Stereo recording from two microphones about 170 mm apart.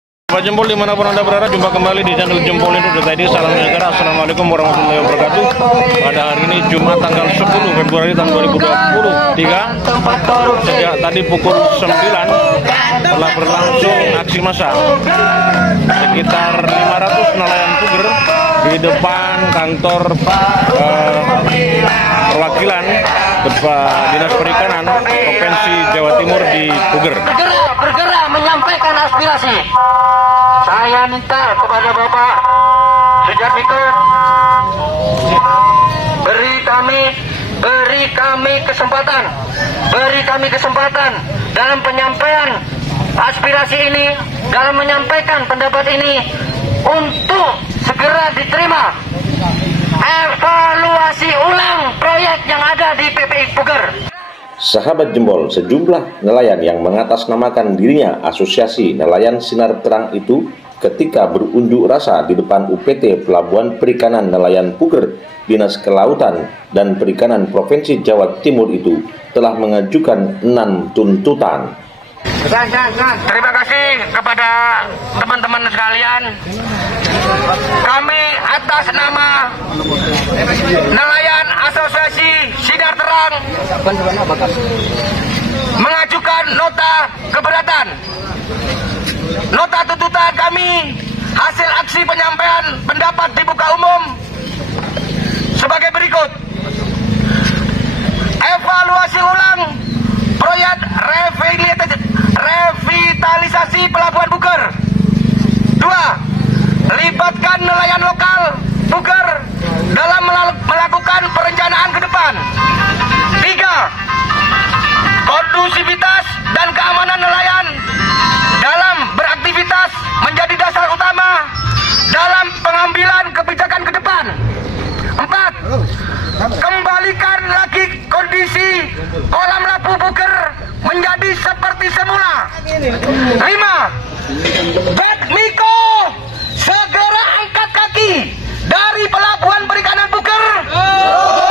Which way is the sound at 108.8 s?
20° left (ahead or behind).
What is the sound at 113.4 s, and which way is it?
Music, 5° left (ahead or behind).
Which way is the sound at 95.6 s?
25° left (ahead or behind).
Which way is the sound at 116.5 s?
Centre (ahead or behind).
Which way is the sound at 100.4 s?
25° left (ahead or behind).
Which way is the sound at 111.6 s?
Centre (ahead or behind).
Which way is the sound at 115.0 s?
Centre (ahead or behind).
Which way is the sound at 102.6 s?
20° left (ahead or behind).